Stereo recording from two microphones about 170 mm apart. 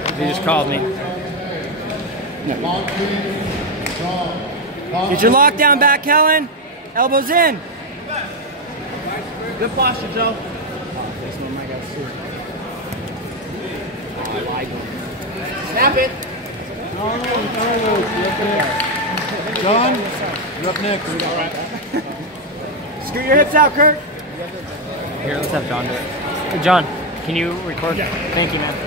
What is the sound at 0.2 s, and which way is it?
Speech, 5° left (ahead or behind).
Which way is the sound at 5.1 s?
55° right (ahead or behind).